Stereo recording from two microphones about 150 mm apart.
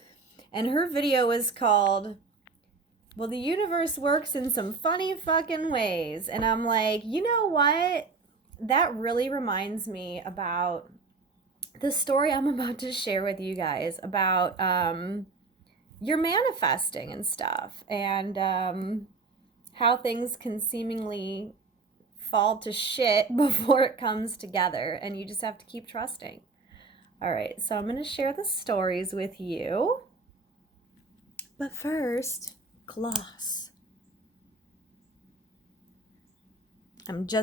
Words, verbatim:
And her video was called, well, the universe works in some funny fucking ways. And I'm like, you know what? That really reminds me about the story I'm about to share with you guys about um, your manifesting and stuff, and um, how things can seemingly fall to shit before it comes together, and you just have to keep trusting. All right, so I'm going to share the stories with you. But first, gloss. I'm just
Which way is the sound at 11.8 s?
30° left (ahead or behind).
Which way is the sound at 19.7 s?
35° left (ahead or behind).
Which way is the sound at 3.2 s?
35° left (ahead or behind).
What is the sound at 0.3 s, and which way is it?
A woman's voice, 35° left (ahead or behind).